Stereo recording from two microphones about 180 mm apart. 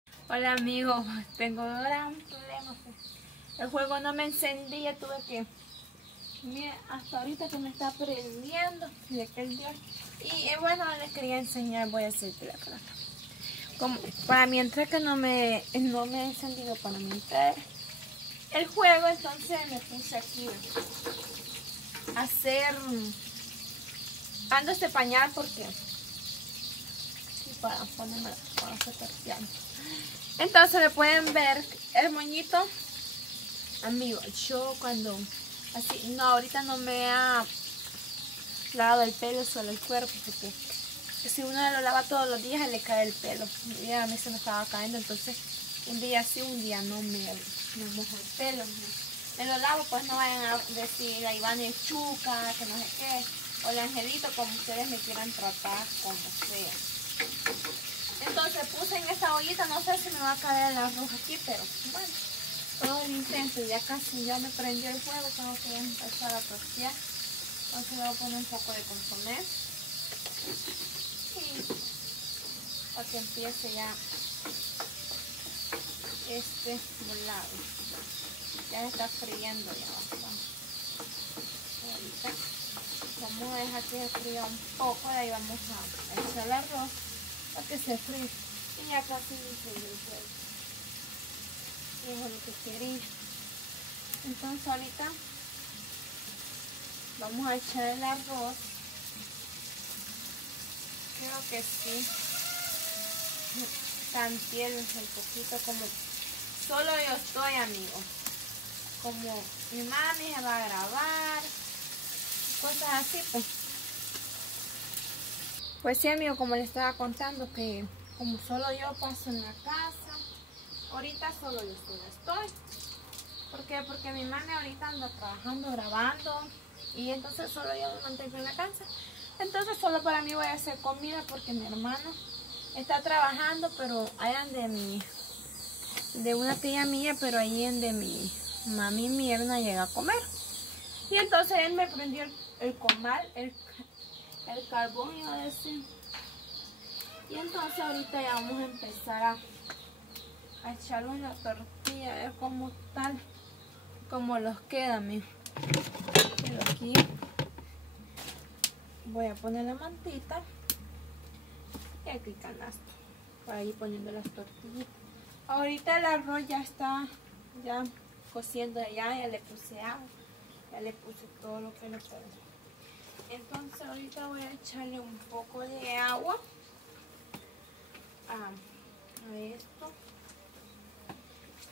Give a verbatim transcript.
Hola amigos, tengo un gran problema. El juego no me encendía, tuve que... Miren, hasta ahorita que me está prendiendo. Y eh, bueno, les quería enseñar, voy a hacer la acá. Como para mientras que no me, no me he encendido para mientras el juego, entonces me puse aquí a hacer... Ando este pañal porque... Para ponerme para sacar piano. Entonces me pueden ver el moñito. Amigos, yo cuando así, no, ahorita no me ha lavado el pelo, solo el cuerpo, porque si uno lo lava todos los días le cae el pelo. Y a mí se me estaba cayendo, entonces un día sí, un día no me, me mojo el pelo. Me lo lavo, pues no vayan a decir a Iván es chuca, que no sé qué, o el angelito, como ustedes me quieran tratar, como sea. Entonces puse en esta ollita, no sé si me va a caer el arroz aquí, pero bueno, todo el intento. Ya casi ya me prendió el fuego, tengo que empezar a tortear. Entonces le voy a poner un poco de consomé y para que empiece ya este volado. Ya se está friendo ya bastante. Ahorita vamos a dejar que se fría un poco, de ahí vamos a echar el arroz para que se fríe. Y ya casi me fríe el fuego. Eso es lo que quería. Entonces ahorita vamos a echar el arroz. Creo que sí. Tantiel un poquito, como solo yo estoy, amigos. Como mi mami se va a grabar, cosas así, pues. Pues sí, amigo, como les estaba contando, que como solo yo paso en la casa, ahorita solo yo solo estoy. ¿Por qué? Porque mi mami ahorita anda trabajando, grabando, y entonces solo yo me mantengo en la casa. Entonces solo para mí voy a hacer comida, porque mi hermano está trabajando, pero allá de mi, de una tía mía, pero ahí en de mi mami mierda llega a comer. Y entonces él me prendió el, el comal, el el carbón, iba a decir. Y entonces ahorita ya vamos a empezar a, a echarle una tortilla, a ver cómo tal, como los queda, miren. Pero aquí voy a poner la mantita y aquí canasto para ir poniendo las tortillas. Ahorita el arroz ya está ya cociendo allá, ya le puse agua, ya le puse todo lo que le puedo. Entonces ahorita voy a echarle un poco de agua a, a esto.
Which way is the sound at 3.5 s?
5° right (ahead or behind).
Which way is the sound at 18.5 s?
10° left (ahead or behind).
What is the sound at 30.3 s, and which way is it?
Speech, 5° left (ahead or behind).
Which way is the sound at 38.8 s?
5° left (ahead or behind).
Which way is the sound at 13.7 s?
5° left (ahead or behind).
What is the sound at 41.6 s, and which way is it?
Speech, centre (ahead or behind).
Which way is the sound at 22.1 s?
Centre (ahead or behind).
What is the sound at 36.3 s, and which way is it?
Speech, centre (ahead or behind).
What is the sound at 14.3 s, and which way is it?
Speech, 15° left (ahead or behind).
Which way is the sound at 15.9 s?
Centre (ahead or behind).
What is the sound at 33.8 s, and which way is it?
Speech, centre (ahead or behind).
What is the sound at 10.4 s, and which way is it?
Speech, 15° right (ahead or behind).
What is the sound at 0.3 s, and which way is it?
Speech, 5° right (ahead or behind).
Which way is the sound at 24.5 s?
5° left (ahead or behind).